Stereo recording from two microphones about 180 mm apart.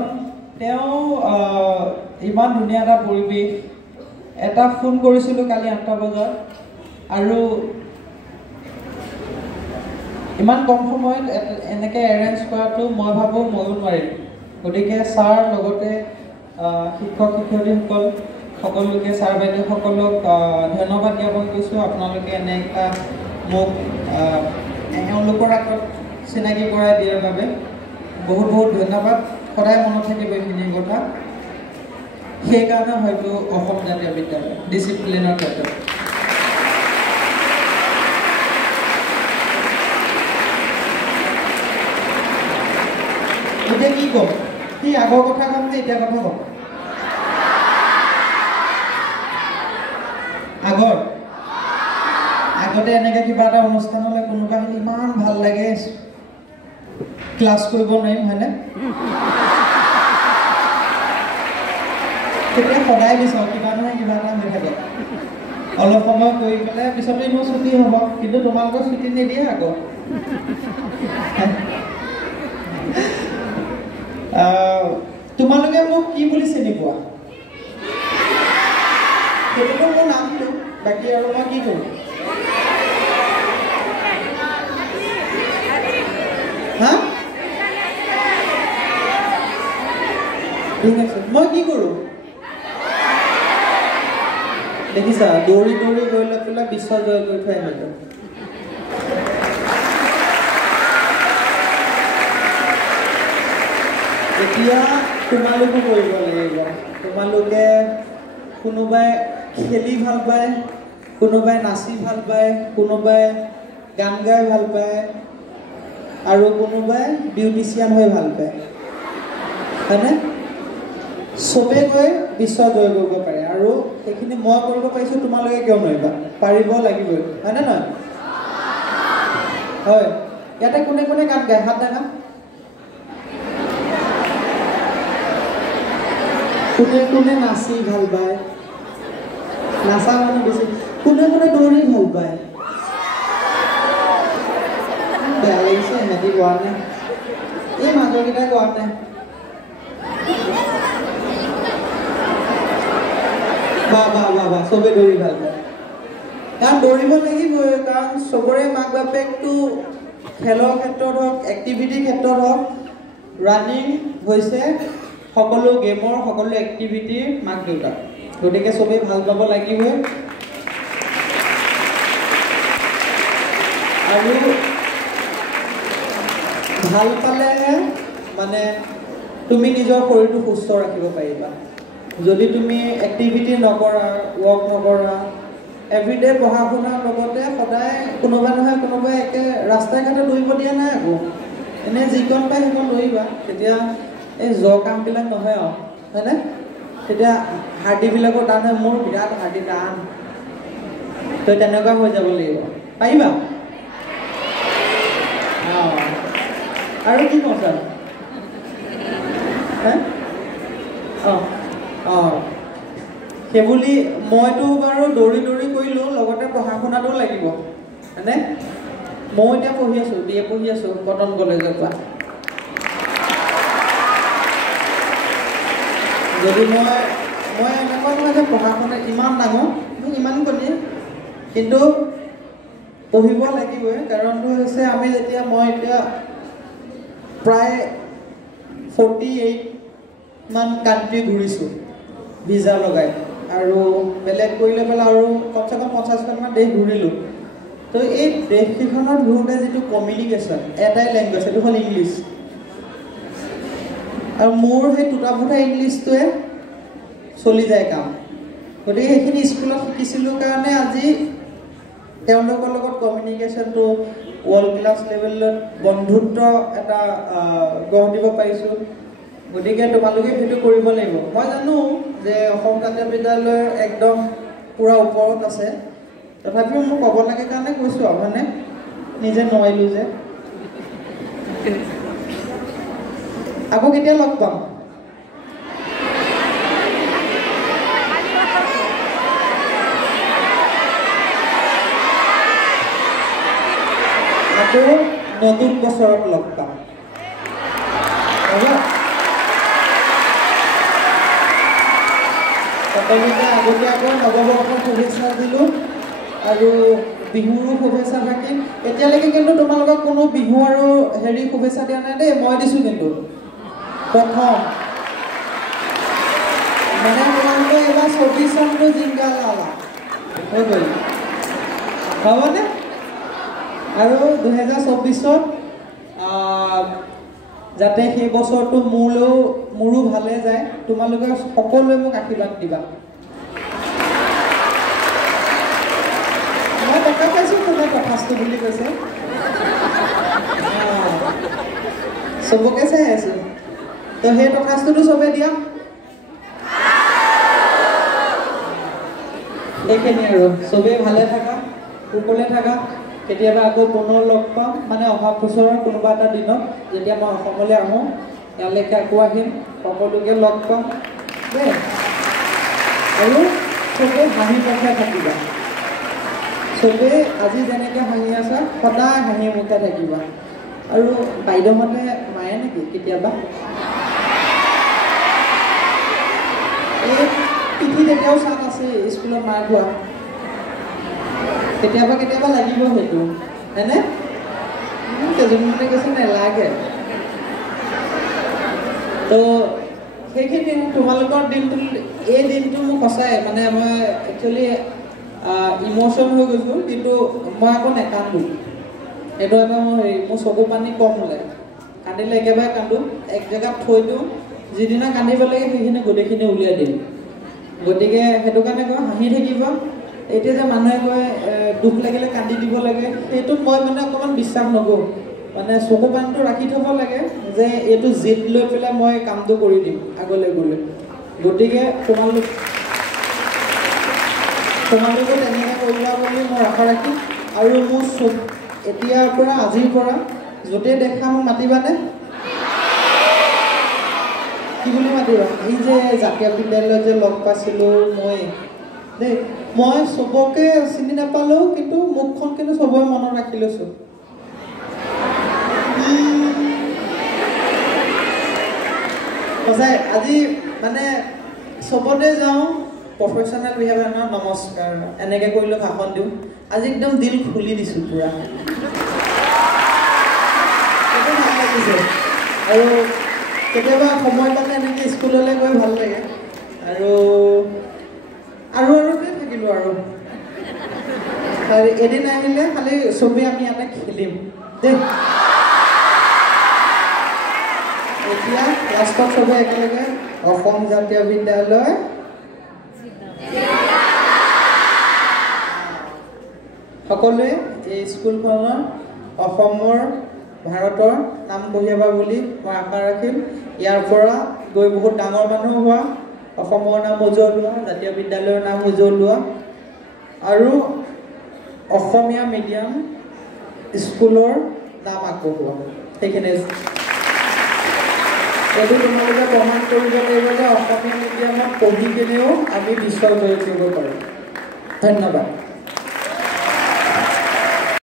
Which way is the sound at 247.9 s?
45° right (ahead or behind).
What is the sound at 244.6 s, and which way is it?
A woman's voice, 50° right (ahead or behind).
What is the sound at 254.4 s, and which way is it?
A woman's voice, 50° right (ahead or behind).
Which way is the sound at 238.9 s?
50° right (ahead or behind).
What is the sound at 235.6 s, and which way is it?
A woman's voice, 45° right (ahead or behind).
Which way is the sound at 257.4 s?
45° right (ahead or behind).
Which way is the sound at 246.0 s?
45° right (ahead or behind).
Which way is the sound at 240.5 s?
45° right (ahead or behind).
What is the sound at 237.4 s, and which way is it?
A woman's voice, 50° right (ahead or behind).